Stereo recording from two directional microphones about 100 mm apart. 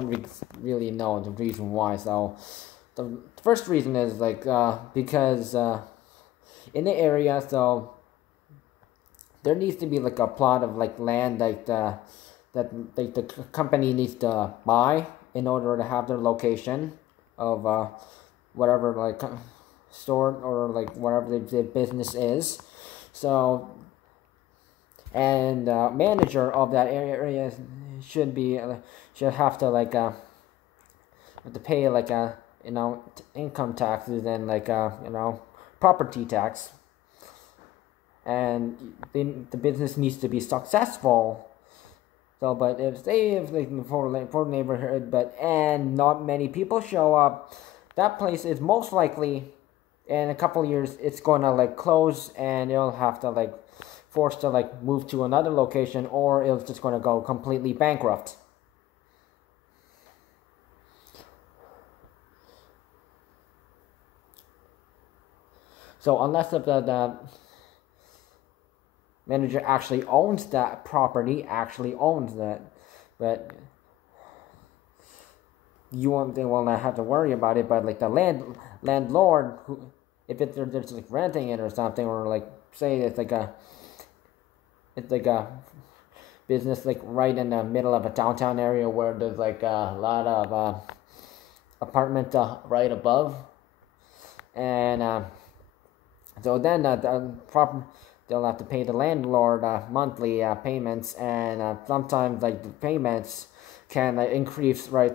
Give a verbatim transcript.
don't really know the reason why. So the first reason is like uh, because uh, in the area, so there needs to be like a plot of like land like the, that like the company needs to buy in order to have their location of uh, whatever like store or like whatever the, the business is. So and uh, manager of that area should be uh, should have to like uh have to pay like a uh, you know income taxes and like uh you know property tax, and the the business needs to be successful. So, but if say if like for for neighborhood, but and not many people show up, that place is most likely in a couple of years it's going to like close, and it'll have to like forced to like move to another location, or it's just going to go completely bankrupt. So unless if the, the manager actually owns that property, actually owns that, but you won't, they will not have to worry about it. But like the land landlord, who, if it's they're just like renting it or something, or like say it's like a It's like a business like right in the middle of a downtown area where there's like a lot of uh, apartment uh, right above, and uh, so then uh, the proper they'll have to pay the landlord uh, monthly uh, payments, and uh, sometimes like the payments can uh, increase right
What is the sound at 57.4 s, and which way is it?
Speech, 20° right (ahead or behind).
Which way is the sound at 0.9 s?
10° left (ahead or behind).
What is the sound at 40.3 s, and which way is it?
Speech, 15° right (ahead or behind).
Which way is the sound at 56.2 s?
5° left (ahead or behind).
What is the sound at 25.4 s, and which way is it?
Speech, 15° left (ahead or behind).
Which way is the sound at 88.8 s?
10° right (ahead or behind).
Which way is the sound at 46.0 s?
15° right (ahead or behind).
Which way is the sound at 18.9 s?
15° left (ahead or behind).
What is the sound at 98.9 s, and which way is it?
Speech, 25° right (ahead or behind).